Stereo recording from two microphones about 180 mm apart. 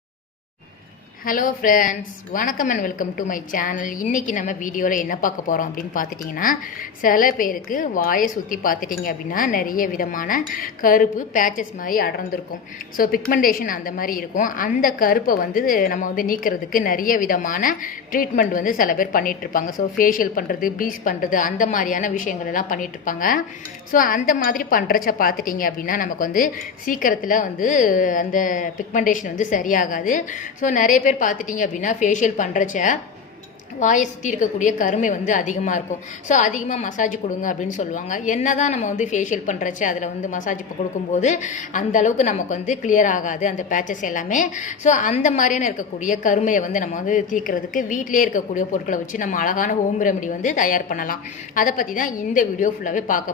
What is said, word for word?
Hello friends, வணக்கம் and welcome to my channel. இன்றைக்கி நம்ம வீடியோவில் என்ன பார்க்க போகிறோம் அப்படின்னு பார்த்துட்டிங்கன்னா, சில பேருக்கு வாயை சுற்றி பார்த்துட்டிங்க அப்படின்னா நிறைய விதமான கருப்பு பேச்சஸ் மாதிரி அடர்ந்திருக்கும். ஸோ பிக்மெண்டேஷன் அந்த மாதிரி இருக்கும். அந்த கருப்பை வந்து நம்ம வந்து நீக்கிறதுக்கு நிறைய விதமான ட்ரீட்மெண்ட் வந்து சில பேர் பண்ணிகிட்ருப்பாங்க. ஸோ ஃபேஷியல் பண்ணுறது, ப்ளீச் பண்ணுறது, அந்த மாதிரியான விஷயங்கள் எல்லாம் பண்ணிகிட்ருப்பாங்க. ஸோ அந்த மாதிரி பண்ணுறச்ச பார்த்துட்டிங்க அப்படின்னா நமக்கு வந்து சீக்கிரத்தில் வந்து அந்த பிக்மெண்டேஷன் வந்து சரியாகாது. ஸோ நிறைய பேர் பார்த்துட்டிங்க அப்படின்னா ஃபேஷியல் பண்ணுறச்ச வாயை சுற்றி இருக்கக்கூடிய கருமை வந்து அதிகமாக இருக்கும். ஸோ அதிகமாக மசாஜ் கொடுங்க அப்படின்னு சொல்லுவாங்க. என்ன தான் நம்ம வந்து ஃபேஷியல் பண்ணுறச்ச அதில் வந்து மசாஜ் இப்போ கொடுக்கும்போது அந்த அளவுக்கு நமக்கு வந்து கிளியர் ஆகாது அந்த பேச்சஸ் எல்லாமே. ஸோ அந்த மாதிரியான இருக்கக்கூடிய கருமையை வந்து நம்ம வந்து தீர்க்கிறதுக்கு வீட்டிலே இருக்கக்கூடிய பொருட்களை வச்சு நம்ம அழகான ஹோம் ரெமெடி வந்து தயார் பண்ணலாம். அதை பற்றி தான் இந்த வீடியோ ஃபுல்லாகவே பார்க்க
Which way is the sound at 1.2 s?
50° left (ahead or behind).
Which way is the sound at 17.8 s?
50° left (ahead or behind).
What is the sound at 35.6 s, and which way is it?
A woman's voice, 45° left (ahead or behind).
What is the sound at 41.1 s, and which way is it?
A woman's voice, 40° left (ahead or behind).